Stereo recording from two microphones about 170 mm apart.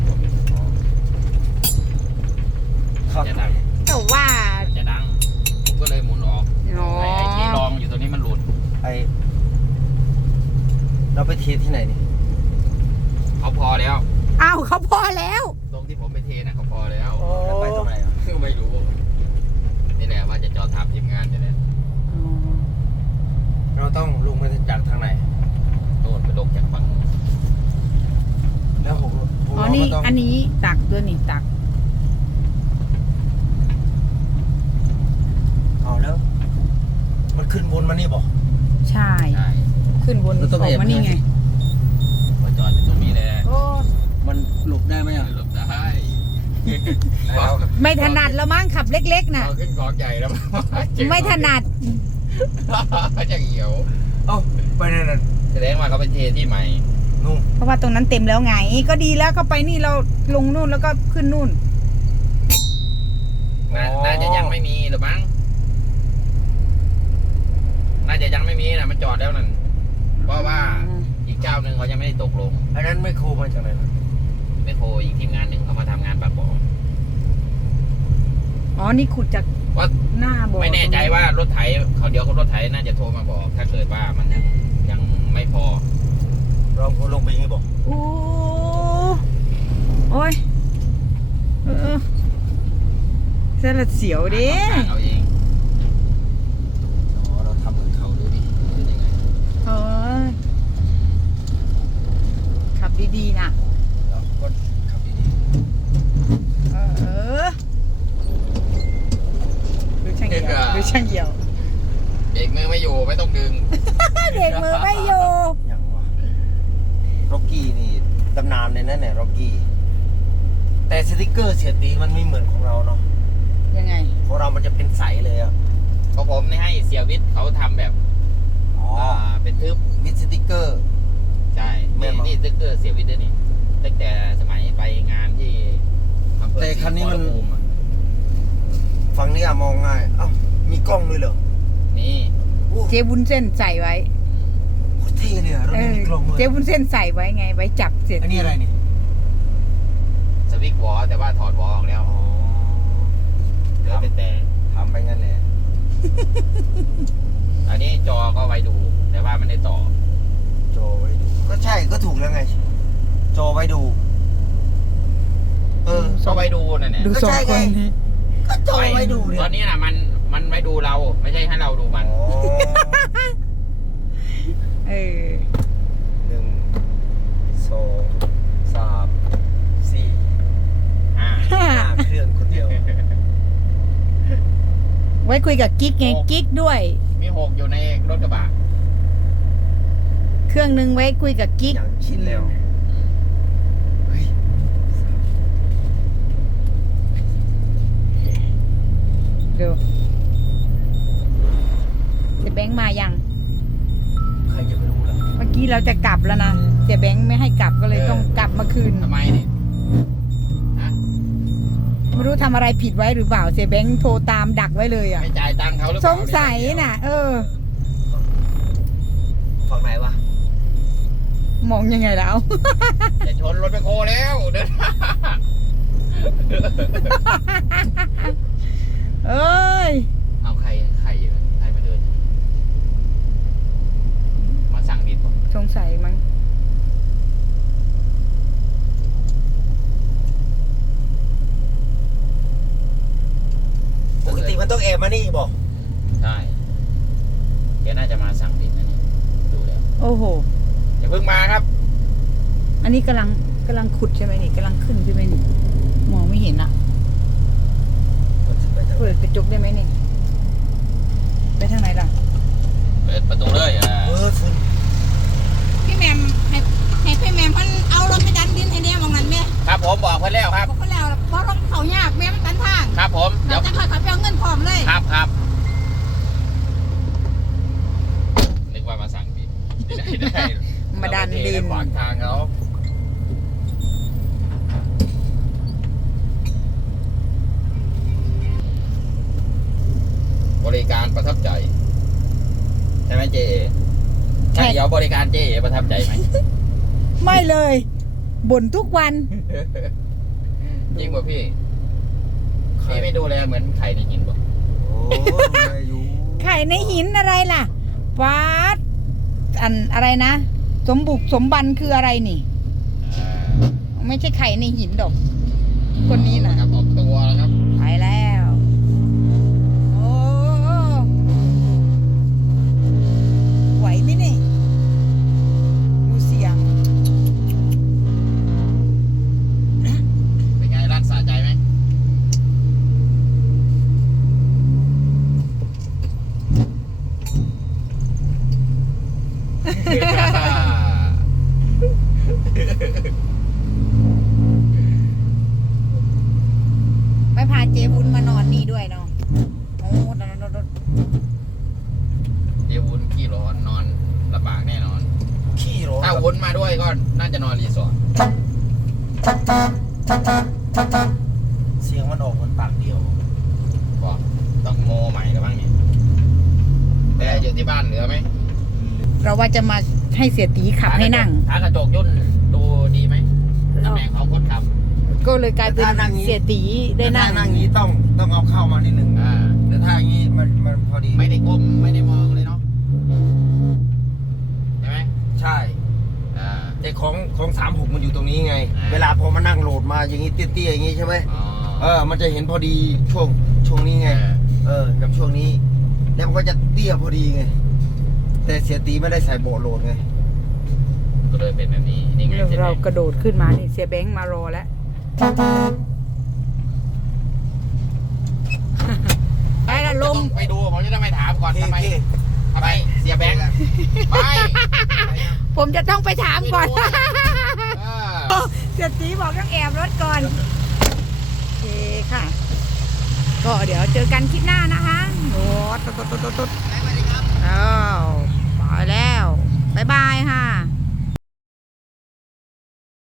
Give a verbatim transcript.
จะดังแต่ว่าจะดังผมก็เลยหมุนออกไอ้ที่รองอยู่ตัวนี้มันหลุดไอเราไปเทที่ไหนนี่เขาพอแล้วอ้าวเขาพอแล้วตรงที่ผมไปเทนะเขาพอแล้วแล้วไปตรงไหนอ่ะไม่รู้นี่แหละว่าจะจอดถามทีมงานนี่แหละเราต้องลงไปจากทางไหนโน่นไปลงจากฝั่งแล้วผมอ๋อนี่อันนี้ตักด้วยนี่ตักเอาแล้วมันขึ้นบนมานี่บอกใช่ขึ้นบนออกมานี่ไงมาจอดอยู่ตรงนี้แหละมันหลบได้ไหมอ่ะหลบได้ไม่ถนัดแล้วมั้งขับเล็กๆน่ะขึ้นกองใหญ่แล้วไม่ถนัดจะเหี่ยวเอ้าไปนั่นแสดงว่าเขาไปเทที่ใหม่นู่นเพราะว่าตรงนั้นเต็มแล้วไงก็ดีแล้วก็ไปนี่เราลงนู่นแล้วก็ขึ้นนู่นน่าจะยังไม่มีหรือมั้งน่าจะยังไม่มีนะมันจอดแล้วนั่นเพราะว่าอีกเจ้าหนึ่งเขายังไม่ได้ตกลงอันนั้นไม่โคมาจากไหนไม่โคอีกทีมงานหนึ่งเขามาทำงานปากบ่ออ๋อนี่ขุดจากว่าหน้าบ่อไม่แน่ใจว่ารถไถเขาเดี๋ยวเขารถไถน่าจะโทรมาบอกถ้าเกิดว่ามันยังยังไม่พอลองลงไปยังไงบอกโอ้โอ้ยเออเส้นเสียวดิเอาเองอ๋อเราทำเหมือนเขาดูดิเป็นยังไงเออขับดีๆนะเราก็ขับดีๆเออดูช่างเหี่ยวดูช่างเหี่ยวเบรกมือไม่อยู่ไม่ต้องดึงเบรกมือไม่อยู่อย่างวะร็อกกี้นี่ตำนานเลยนะเนี่ยร็อกกี้แต่สติ๊กเกอร์เสียตีมันไม่เหมือนของเราเนาะยังไงของเรามันจะเป็นใสเลยอ่ะของผมนี่ให้เสียวิทย์เขาทำแบบอ๋อเป็นทึบวิทสติ๊กเกอร์ใช่นี่นี่สติ๊กเกอร์เสียวิทย์ด้วยนี่ตั้งแต่สมัยไปงานที่แต่คันนี้มันฝั่งนี้อะมองง่ายเอ้ามีกล้องด้วยเหรอนี่เจ๊บุญเส้นใส่ไว้เท่เลยอะเราไม่มีกล้องเลยเจ๊บุญเส้นใส่ไว้ไงไว้จับเสร็จอันนี้อะไรนี่สวิตช์วอลแต่ว่าถอดวอลออกแล้วเหลือแต่ทำไปงั้นเลยอันนี้จอก็ไว้ดูแต่ว่ามันได้ต่อจอไว้ดูก็ใช่ก็ถูกแล้วไงจอไว้ดูเออจอไว้ดูนั่นแหละก็ใช่ไงก็จอไว้ดูตอนนี้น่ะมันมันไว้ดูเราไม่ใช่ให้เราดูมันเออหนึ่งสองสามสี่ห้าเครื่องคนเดียวไว้คุยกับกิ๊กไงกิ๊กด้วยมีหกอยู่ในรถกระบะเครื่องนึงไว้คุยกับกิ๊กอย่างชิ้นแล้วดูเสียแบงค์มายังใครจะไปรู้ล่ะเมื่อกี้เราจะกลับแล้วนะเสียแบงค์ไม่ให้กลับก็เลยต้องกลับมาคืนทำไมเนี่ยไม่รู้ทำอะไรผิดไว้หรือเปล่าเสียแบงค์โทรตามดักไว้เลยอ่ะไม่จ่ายตังค์เขาหรือเปล่าสงสัยนะ เออฝั่งไหนวะมองยังไงแล้วจะชนรถไปโคแล้วเดินเอ้ยเอาใครใครใครมาเดินมาสั่งนิดป่ะสงสัยมั้งปกติมันต้องแอบมานี่บอกใช่แกน่าจะมาสั่งดินนะเนี่ยดูแล้วโอ้โหอย่าเพิ่งมาครับอันนี้กำลังกำลังขุดใช่ไหมนี่กำลังขึ้นใช่ไหมนี่มองไม่เห็นอ่ะเปิดกระจกได้ไหมนี่ไปทางไหนล่ะเปิดประตูเลยอ่ะเออฝุ่นพี่แมมให้ให้พี่แมมมันเอารถไปดันดินให้เนี่ยมองนั้นไหมครับผมบอกเพื่อนแล้วครับบอกเพื่อนแล้วเพราะรถเขายากแม่มันกันทางครับผมเดี๋ยวจะคอยขับไปเอาเงินพร้อมเลยครับครับนึกว่ามาสั่งดินได้ได้มาดันดินขวางทางเขาบริการประทับใจใช่ไหมเจ๊ใช่เดี๋ยวบริการเจ๊ประทับใจไหมไม่เลยบ่นทุกวันจริงป่ะพี่พี่ไม่ดูแลเหมือนไข่ในหินป่ะโอ้ไข่ในหินอะไรล่ะวัดอันอะไรนะสมบุกสมบันคืออะไรนี่ไม่ใช่ไข่ในหินดอกคนนี้นะครับออกตัวแล้วครับไปแล้วโอ้ไหวไหมนี่ดูเสียงเป็นไงร้านสะใจไหมไปพาเจ๊วุ้นมานอนนี่ด้วยเนาะโอ้รถรถเจ๊วุ้นขี้ร้อนนอนลำบากแน่นอนขี้ร้อนถ้าวุ้นมาด้วยก็น่าจะนอนรีสอร์ทเสียงมันออกมันปากเดียวก็ต้องโมใหม่หรือบ้างเนี่ยแต่อยู่ที่บ้านเหลือไหมเราว่าจะมาให้เสียตีขับให้นั่งขากระจกยุ่นดูดีไหมตำแหน่งของคนขับก็เลยกลายเป็นเสียตีได้นั่งนั่งนี้ต้องต้องเอาเข้ามานิดหนึ่งแต่ถ้าอย่างนี้มันมันพอดีไม่ได้ก้มไม่ได้มองเลยเนาะใช่ไหมใช่แต่ของของสามหกมันอยู่ตรงนี้ไงเวลาพอมานั่งโหลดมาอย่างนี้เตี้ยๆอย่างนี้ใช่ไหมเออมันจะเห็นพอดีช่วงช่วงนี้ไงเออกับช่วงนี้แล้วมันก็จะเตี้ยพอดีไงแต่เสียตีไม่ได้ใส่โบโหลดไงก็เลยเป็นแบบนี้นี่ไงเรากระโดดขึ้นมานี่เสียแบงค์มารอแล้วไปละลงไปดูผมจะต้องไปถามก่อนทำไมทำไมเสียแบงค์ไปผมจะต้องไปถามก่อนเสียตีบอกต้องแอบรถก่อนโอเคค่ะก็เดี๋ยวเจอกันคลิปหน้านะคะโอ้ตุ๊ดตุ๊ดตุ๊ดตุ๊ดอ้าวไปแล้วบ๊ายบายค่ะ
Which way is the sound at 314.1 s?
20° right (ahead or behind).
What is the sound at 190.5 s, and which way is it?
A woman's voice, 45° right (ahead or behind).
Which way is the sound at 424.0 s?
5° left (ahead or behind).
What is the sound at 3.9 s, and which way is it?
Music, 15° right (ahead or behind).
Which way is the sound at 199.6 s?
30° right (ahead or behind).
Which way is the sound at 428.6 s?
Centre (ahead or behind).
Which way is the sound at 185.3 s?
30° right (ahead or behind).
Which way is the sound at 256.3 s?
35° left (ahead or behind).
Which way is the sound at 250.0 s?
10° right (ahead or behind).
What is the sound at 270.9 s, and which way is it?
Speech, 20° left (ahead or behind).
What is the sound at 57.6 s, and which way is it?
Speech, 5° right (ahead or behind).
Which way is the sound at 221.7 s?
20° right (ahead or behind).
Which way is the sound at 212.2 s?
25° right (ahead or behind).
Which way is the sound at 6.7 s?
10° right (ahead or behind).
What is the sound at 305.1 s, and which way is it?
Speech, 30° right (ahead or behind).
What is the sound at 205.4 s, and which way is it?
Speech, 10° right (ahead or behind).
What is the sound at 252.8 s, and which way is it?
A woman's voice, 45° right (ahead or behind).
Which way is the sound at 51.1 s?
15° right (ahead or behind).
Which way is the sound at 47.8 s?
10° right (ahead or behind).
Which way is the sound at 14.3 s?
5° left (ahead or behind).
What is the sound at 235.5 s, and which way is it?
Vehicle, 15° right (ahead or behind).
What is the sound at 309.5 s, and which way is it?
A woman's voice, 25° right (ahead or behind).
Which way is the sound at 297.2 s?
35° right (ahead or behind).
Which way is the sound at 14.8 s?
10° right (ahead or behind).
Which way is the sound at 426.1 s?
5° left (ahead or behind).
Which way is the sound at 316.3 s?
25° right (ahead or behind).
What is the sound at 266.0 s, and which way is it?
Vehicle, 55° left (ahead or behind).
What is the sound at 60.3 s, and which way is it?
Speech, 15° left (ahead or behind).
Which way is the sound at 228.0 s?
35° right (ahead or behind).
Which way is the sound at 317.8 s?
5° right (ahead or behind).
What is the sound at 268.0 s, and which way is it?
Speech, 50° left (ahead or behind).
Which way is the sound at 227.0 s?
25° right (ahead or behind).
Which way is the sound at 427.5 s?
Centre (ahead or behind).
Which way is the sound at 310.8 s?
10° right (ahead or behind).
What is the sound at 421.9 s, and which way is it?
Vehicle, 20° left (ahead or behind).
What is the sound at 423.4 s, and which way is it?
Speech, 5° right (ahead or behind).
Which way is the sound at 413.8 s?
10° right (ahead or behind).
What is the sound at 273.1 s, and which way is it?
Speech, centre (ahead or behind).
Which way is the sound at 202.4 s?
25° right (ahead or behind).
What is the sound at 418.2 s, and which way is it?
Speech, centre (ahead or behind).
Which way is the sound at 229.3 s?
35° right (ahead or behind).